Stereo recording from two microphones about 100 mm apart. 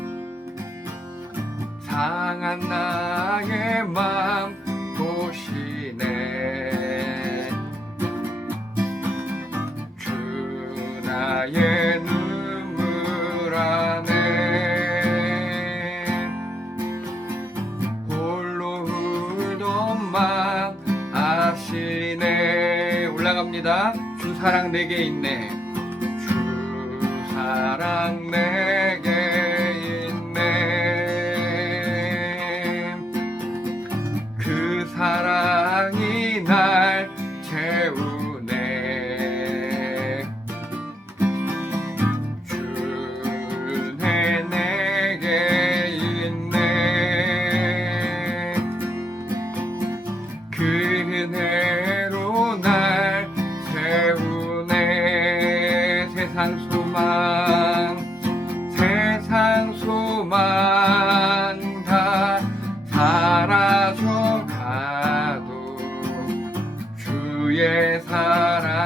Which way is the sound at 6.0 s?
10° left (ahead or behind).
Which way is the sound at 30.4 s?
10° left (ahead or behind).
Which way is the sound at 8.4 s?
20° right (ahead or behind).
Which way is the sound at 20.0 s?
Centre (ahead or behind).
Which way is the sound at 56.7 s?
20° right (ahead or behind).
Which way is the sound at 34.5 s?
10° left (ahead or behind).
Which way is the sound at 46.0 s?
5° right (ahead or behind).